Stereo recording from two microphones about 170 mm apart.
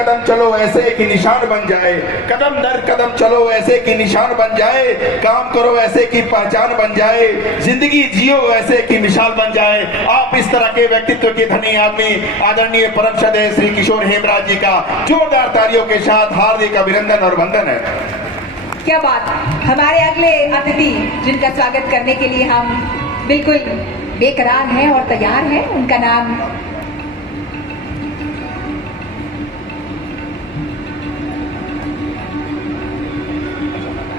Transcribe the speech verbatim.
कदम चलो ऐसे कि निशान बन जाए, कदम दर कदम चलो ऐसे कि निशान बन जाए, काम करो ऐसे कि पहचान बन जाए, जिंदगी जियो ऐसे कि मिसाल बन जाए। आप इस तरह के व्यक्तित्व के धनी आदमी आदरणीय परम श्रद्धेय श्री किशोर हेमराज जी का जोरदार तालियों के साथ हार्दिक अभिनंदन और वंदन है। क्या बात। हमारे अगले अतिथि जिनका स्वागत करने के लिए हम बिल्कुल बेकरार हैं और तैयार हैं, उनका नाम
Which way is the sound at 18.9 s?
70° left (ahead or behind).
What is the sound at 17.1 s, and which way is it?
A man's voice, 65° left (ahead or behind).